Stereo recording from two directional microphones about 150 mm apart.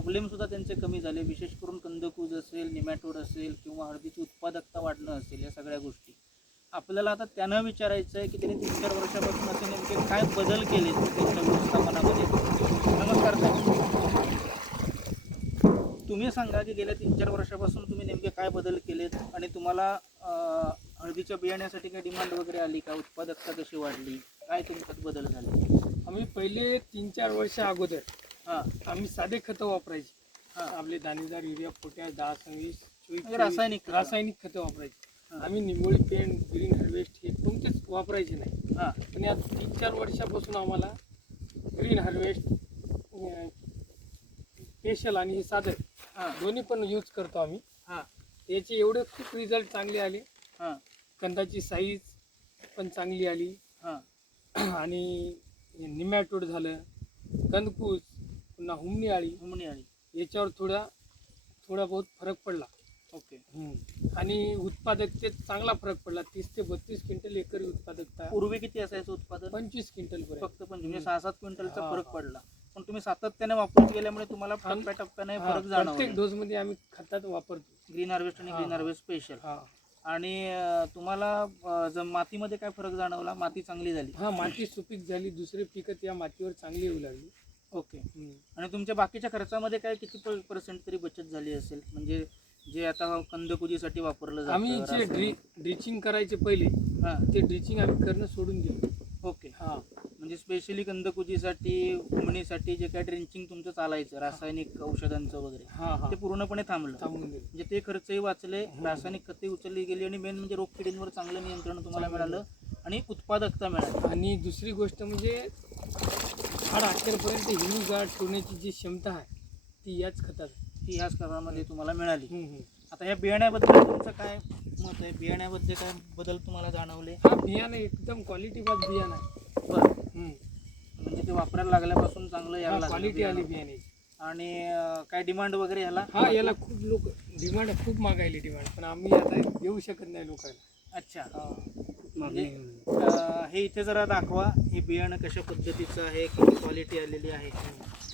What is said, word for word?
प्रॉब्लेमसुद्धा त्यांचे कमी झाले, विशेष करून कंदकूज असेल, निमॅटोड असेल किंवा हळदीची उत्पादकता वाढणं असेल, या सगळ्या गोष्टी आपल्याला आता त्यांना विचारायचं आहे की त्यांनी तीन चार वर्षापासून असे नेमके काय बदल केले त्यांच्या व्यवस्थापनामध्ये. नमस्कार साहेब, तुम्ही सांगा की गेल्या तीन चार वर्षापासून तुम्ही नेमके काय बदल केलेत आणि तुम्हाला हळदीच्या बियाण्यासाठी काही डिमांड वगैरे आली का, उत्पादकता कशी वाढली, काय तुमच्यात बदल झाले? आम्ही पहिले तीन चार वर्ष अगोदर हां आम्ही साधे खतं वापरायचे, हां आपले दाणेदार, युरिया, पोटॅश, दहा सव्वीस चोवीस रासायनिक रासायनिक खतं वापरायचे. आम्ही निंबोळी पेंट, ग्रीन हार्वेस्ट हे कोणतेच वापरायचे नाही. हां पण या तीन चार वर्षापासून आम्हाला ग्रीन हार्वेस्ट, स्पेशल आणि हे साधं हां दोन्ही पण यूज करतो आम्ही. हां याचे एवढे खूप रिझल्ट चांगले आले. हां कंदाची साईज पण चांगली आली. हां आणि निमॅटोड झालं, कंदकूज, पुन्हा हुमणी आळी हुमणी आळी याच्यावर थोडा थोडा बहुत फरक पडला. ओके. आणि उत्पादकतेत चांगला फरक पडला. तीस ते बत्तीस क्विंटल एकरी उत्पादकता. पूर्वी किती असायचं उत्पादन? पंचवीस क्विंटल पर्यंत. फक्त पंचवीस, सहा सात क्विंटलचा फरक पडला. पण तुम्ही सातत्याने वापरत गेल्यामुळे तुम्हाला टप्प्याटप्प्याने फरक जाणवला. प्रत्येक डोस मध्ये आम्ही खतात वापरतो, ग्रीन हार्वेस्ट आणि ग्रीन हार्वेस्ट स्पेशल. आणि तुम्हाला मातीमध्ये काय फरक जाणवला? माती चांगली झाली? हा, माती सुपीक झाली. दुसरे पिकं या मातीवर चांगली येऊ लागली. ओके. आणि तुमच्या बाकीच्या खर्चामध्ये काय किती पर्सेंट तरी बचत झाली असेल? म्हणजे जे आता कंदकुजीसाठी वापरलं जातं, आम्ही जे ड्री ड्रिचिंग करायचे पहिले, हां ते ड्रिचिंग आम्ही करणं सोडून दिलं. ओके. हां म्हणजे स्पेशली कंदकुजीसाठी, हुमणीसाठी जे काय ड्रिंचिंग तुमचं चालायचं रासायनिक औषधांचं वगैरे, हां ते पूर्णपणे थांबलं. थांबून दिलं. म्हणजे ते खर्चही वाचले, रासायनिक खते उचलली गेली आणि मेन म्हणजे रोगकिडींवर चांगलं नियंत्रण तुम्हाला मिळालं आणि उत्पादकता मिळाली. आणि दुसरी गोष्ट म्हणजे झाड अखेरपर्यंत हिरवीगार ठेवण्याची जी क्षमता आहे ती याच खतात ती याच खतामध्ये तुम्हाला मिळाली. आता या बियाण्याबद्दल तुमचं काय मत आहे? बियाण्याबद्दल काय बदल तुम्हाला जाणवले? हा, बियाणं एकदम क्वालिटी बाद बियाणं आहे. बरं. म्हणजे ते वापरायला लागल्यापासून चांगलं याला क्वालिटी आली बियाण्याची. आणि काय डिमांड वगैरे याला? हा, याला खूप लोक डिमांड खूप मागायली डिमांड, पण आम्ही आता देऊ शकत नाही लोकांना. अच्छा. म्हणजे हे इथे जरा दाखवा, हे बियाणं कशा पद्धतीचं आहे, किती क्वालिटी आलेली आहे.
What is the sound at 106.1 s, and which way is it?
Speech, 5° left (ahead or behind).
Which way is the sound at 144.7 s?
60° left (ahead or behind).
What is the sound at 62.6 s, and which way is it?
Snake, 5° left (ahead or behind).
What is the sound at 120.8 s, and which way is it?
Speech, centre (ahead or behind).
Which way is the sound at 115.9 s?
35° right (ahead or behind).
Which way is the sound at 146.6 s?
90° left.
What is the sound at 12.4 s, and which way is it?
Vehicle, 25° right (ahead or behind).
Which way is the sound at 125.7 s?
25° left (ahead or behind).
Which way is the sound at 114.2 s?
30° left (ahead or behind).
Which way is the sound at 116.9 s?
35° right (ahead or behind).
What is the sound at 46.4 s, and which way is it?
Speech, 30° left (ahead or behind).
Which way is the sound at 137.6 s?
90° left.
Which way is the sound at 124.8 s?
50° left (ahead or behind).